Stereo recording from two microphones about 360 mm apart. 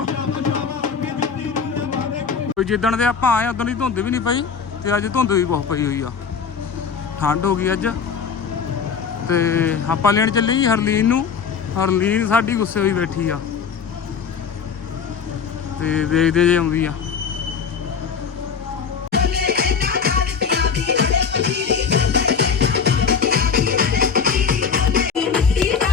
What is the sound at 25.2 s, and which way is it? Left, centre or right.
Music, centre.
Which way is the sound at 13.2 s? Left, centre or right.
Centre.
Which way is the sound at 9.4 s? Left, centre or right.
Centre.